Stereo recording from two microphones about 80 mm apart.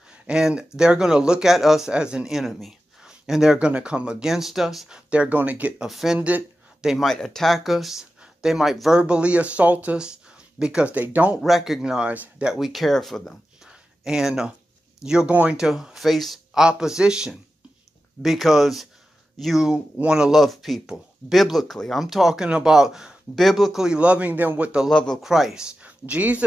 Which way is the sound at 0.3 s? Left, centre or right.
Centre.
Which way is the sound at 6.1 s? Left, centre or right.
Right.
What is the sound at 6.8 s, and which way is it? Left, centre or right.
Speech, centre.